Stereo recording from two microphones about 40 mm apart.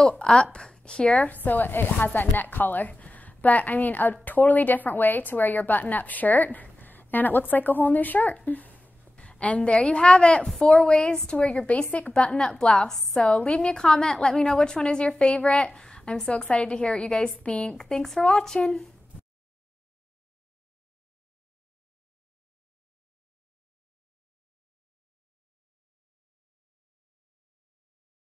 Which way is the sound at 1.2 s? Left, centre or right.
Left.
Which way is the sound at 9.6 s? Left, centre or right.
Left.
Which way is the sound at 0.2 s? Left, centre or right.
Left.